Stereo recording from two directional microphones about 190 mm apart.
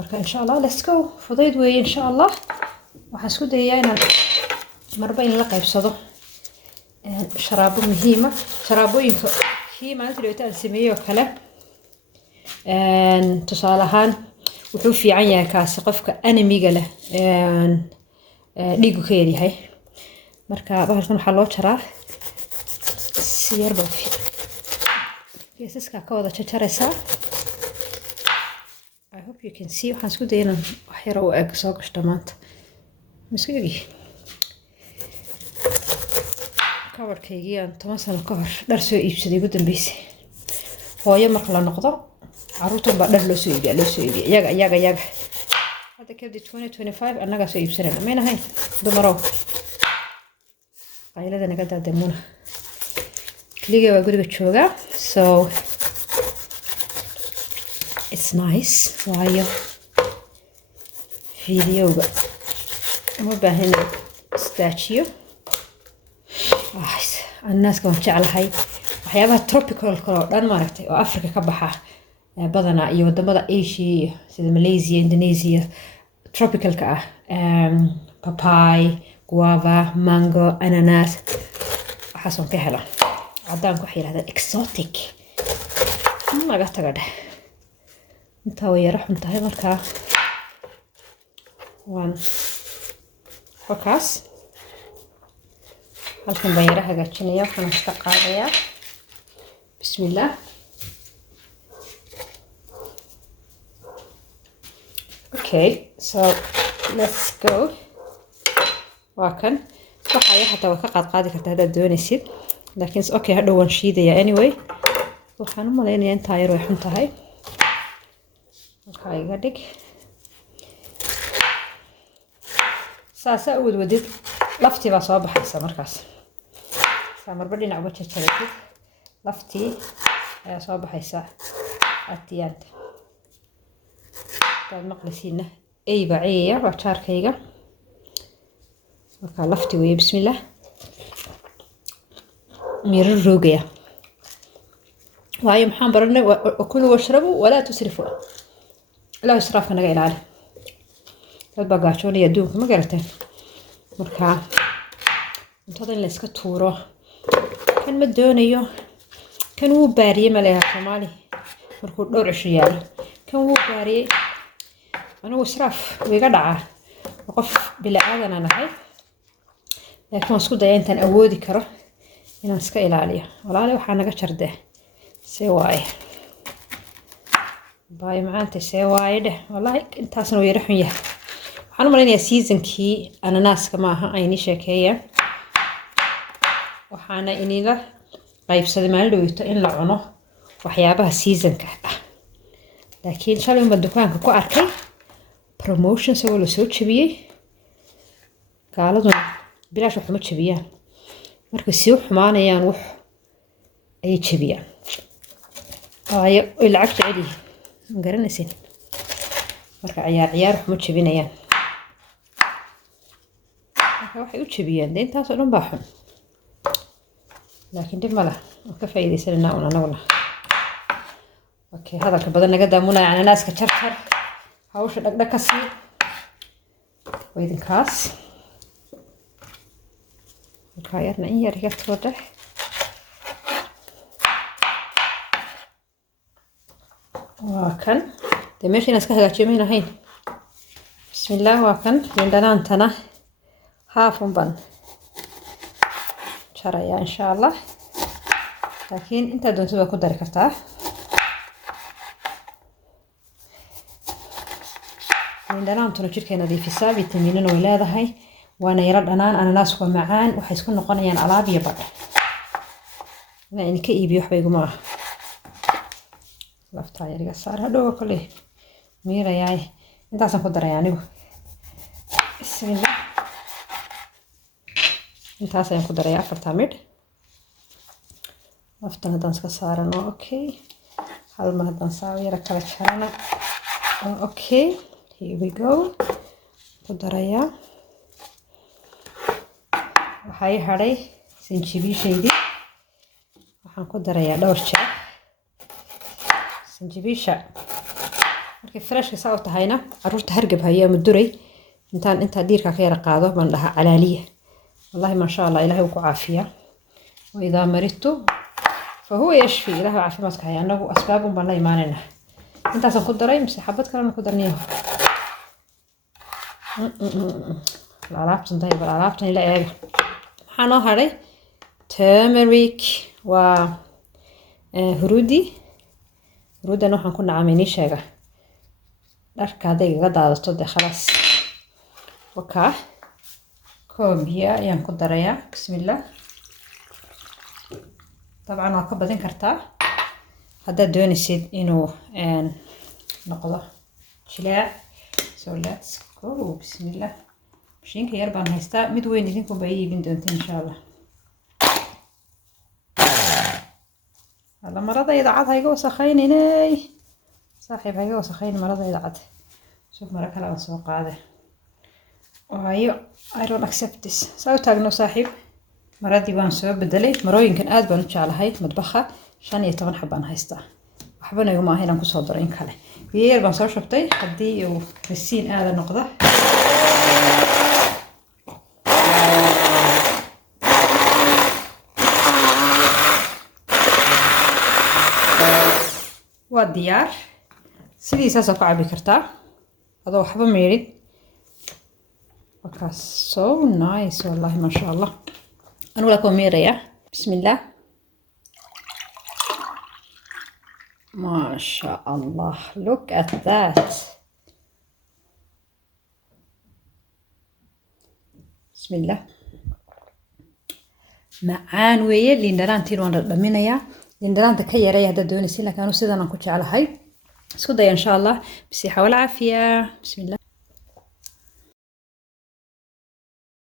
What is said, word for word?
marka insha Allah let's go fudayd weey insha Allah waxa isku dayaa inaan marba in la qaybsado ee sharaabo muhiima sharaabooyinka kii maanta leeyahay sameeyo kale een tusaalahan wuxuu fiican yahay kaas qofka anemiga leh een dhiigu ka yaryahay marka bahalkan waxa loo jaraa siyar baa geesaska ka wada jajaraysa I hope you can see waxaan isku daynaa wax yar oo eeg soo gashto maanta miskiigi kawarkaygii aan toban sano ka hor dhar soo iibsaday ugu dambeysay hooyo marka la noqdo caruurta baa dhar loo soo iibiyaa loo soo iibiyaa iyaga iyaga iyaga hadda ka dib twenty twenty-five annaga soo iibsanayna ma inahay dumaro qaylada naga daadamuna kliga waa guriga jooga so it's nice waayo videoga ma baahan staajiyo ah annaas ka jecelahay waxyaabaha tropical kala dhan maaragtay oo Afrika ka baxa badana iyo wadamada Asia sida Malaysia Indonesia tropical ka ah um papaya guava mango ananas waxaan ka helaa cadaan ku xiraada exotic ma laga tagad inta way raxun tahay marka waan focus halkan baan yara hagaajinaya waxaan iska qaadayaa bismillah okay so let's go wakan waxa ay xataa ka qaad qaadi kartaa hada doonaysid laakiin okay hadhow waan shiidaya anyway waxaan u maleynayaa inta yar way xun tahay waxay iga dhig saasa u wadwadid lafti baa soo baxaysa markaas samarba dhinac uga jajareed lafti ayaa soo baxaysa atiyad taad maqlisiina ay baciya waa jaarkayga marka lafti weey bismillah miro roogaya waayo maxaan baranay kulu washrabu wala tusrifu la israafka naga ilaali dad baa gaajoonaya adduunka ma garateen marka inta la iska tuuro kan ma doonayo kan uu baariyay malaha Soomaali markuu dhowr cisho yaalo kan uu baariyay anigu israaf wiiga dhaca qof bilaadan aan ahay laakiin isku dayaa intaan awoodi karo inaan iska ilaaliyo walaalo waxa naga jarday see waay baay maanta see waay dheh wallahi intaasna way raxun yahay waxaan u maleynayaa seasonkii ananaaska ma aha ayni sheekeeyay waxaana iniga qaybsaday maalin dhaweyto in la cuno waxyaabaha seasonka ah laakiin shalay ma dukaanka ku arkay promotion soo la soo jabiyay gaaladuna bilaash wax ma jabiyaan marka si xumaanayaan wax ay jabiyaan ayo lacag jeceli garanaysin marka ciyaar ciyaar wax ma jabinayaan marka waxay u jabiyeen intaas oo dhan baa xun laakiin dib ma laha ka faa'iideysanayna una anaguna okay hadalka badan naga daamunaya ananaaska jarjar hawsha dhagdhag ka sii weydinkaas marka yarna in yar iga tooda waa kan de meesha iska hagaajiyo ma ahayn bismillah waa kan lindanaantana haafun ban jaraya insha Allah laakiin inta doonto waa ku dari kartaa lindanaantuna jirkeena nadiifisaa vitamino way leedahay waana yara dhanaan ananaasku waa macaan waxay isku noqonayaan alaab iyo badh ina in ka iibiyo waxba iguma ah lafta yariga saar hadhow kale miirayaa intaasan ku daray anigu bismillah intaasan ku daray afarta mid laftana dan iska saarano okay hal mar dan saaw yara kala jarana okay here we go ku daraya waxay haray sinjibiishaydii waxaan ku darayaa dhowr jeer sinjibiisha markay fresh ka soo tahayna caruurta hargab haya muduray intaan inta diirka ka yara qaado baan dhaha calaaliya wallahi ma sha Allah ilaahay uu ku caafiya wa idha maritu fa huwa yashfi ilaahay caafimaadka haya anagu asbaab baan la iimaanayna intaasan ku daray mise xabad kale ku darniyo alaabtan day bal alaabtan ila eega waxaan oo haray turmeric wa hurudi hurudan waxaan ku nacameynay sheega dharka haday iga daadato de khalaas waka koobiya ayaan ku darayaa bismillah طبعا waa ka badin kartaa haddaad doonaysid inuu noqdo jilaac so let's go bismillah mashiinka yar baan haystaa mid weyn idinku bay iibin doontaa insha Allah ala maradayda cad haygo wasakhaynay saaxiib haygo wasakhayn maradayda cad soo mara kala soo qaade waayo I don't accept this soo taagno saaxiib maradii baan soo bedelay marooyinkan aad baan u jeclahay madbaxa shan iyo toban xabaan haystaa waxbana igu ma ahayn ku soo daray in kale yeer baan soo shubtay hadii uu rasiin aad noqdo waa diyaar sidiisa soo cabi kartaa adoo waxba meerid wakaas so nice wallahi ma sha Allah أنا ولا كوميريا بسم الله ما شاء الله look at that بسم الله معان ويا ليندران تيرون دمينيا ليندران تكيري هذا دوني سيلا كانوا سيدنا كنت على هاي سكودا إن شاء الله بصحة والعافية بسم الله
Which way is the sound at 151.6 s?
35° left (ahead or behind).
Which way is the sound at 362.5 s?
40° left (ahead or behind).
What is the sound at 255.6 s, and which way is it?
Speech, 35° left (ahead or behind).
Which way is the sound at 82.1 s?
45° left (ahead or behind).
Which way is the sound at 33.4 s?
45° left (ahead or behind).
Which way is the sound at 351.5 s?
5° left (ahead or behind).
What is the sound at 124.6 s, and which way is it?
A woman's voice, 35° left (ahead or behind).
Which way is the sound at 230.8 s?
40° left (ahead or behind).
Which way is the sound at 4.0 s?
15° left (ahead or behind).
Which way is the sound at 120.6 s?
35° left (ahead or behind).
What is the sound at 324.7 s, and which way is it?
Speech, 40° left (ahead or behind).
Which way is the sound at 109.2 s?
40° left (ahead or behind).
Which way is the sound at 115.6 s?
35° left (ahead or behind).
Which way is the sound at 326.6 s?
35° left (ahead or behind).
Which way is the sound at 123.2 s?
35° left (ahead or behind).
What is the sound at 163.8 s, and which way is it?
Speech, 35° left (ahead or behind).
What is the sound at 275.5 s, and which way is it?
Speech, 35° left (ahead or behind).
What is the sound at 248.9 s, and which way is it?
Speech, 35° left (ahead or behind).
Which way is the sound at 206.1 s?
35° left (ahead or behind).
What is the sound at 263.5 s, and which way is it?
Speech, 35° left (ahead or behind).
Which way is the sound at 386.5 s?
40° left (ahead or behind).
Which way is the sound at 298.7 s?
35° left (ahead or behind).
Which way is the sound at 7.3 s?
45° left (ahead or behind).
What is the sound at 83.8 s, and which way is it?
Speech, 40° left (ahead or behind).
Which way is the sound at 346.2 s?
35° left (ahead or behind).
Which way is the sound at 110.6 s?
40° left (ahead or behind).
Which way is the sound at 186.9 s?
35° left (ahead or behind).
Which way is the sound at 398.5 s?
5° left (ahead or behind).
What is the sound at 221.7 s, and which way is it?
Speech, 40° left (ahead or behind).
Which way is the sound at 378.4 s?
10° left (ahead or behind).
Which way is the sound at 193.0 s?
40° left (ahead or behind).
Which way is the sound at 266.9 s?
30° left (ahead or behind).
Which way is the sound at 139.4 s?
35° left (ahead or behind).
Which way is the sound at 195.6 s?
40° left (ahead or behind).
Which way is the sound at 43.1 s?
40° left (ahead or behind).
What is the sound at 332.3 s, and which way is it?
Cutlery, 35° left (ahead or behind).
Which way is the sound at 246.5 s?
35° left (ahead or behind).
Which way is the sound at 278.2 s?
35° left (ahead or behind).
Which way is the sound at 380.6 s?
10° left (ahead or behind).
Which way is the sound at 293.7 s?
35° left (ahead or behind).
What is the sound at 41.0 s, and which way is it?
Speech, 40° left (ahead or behind).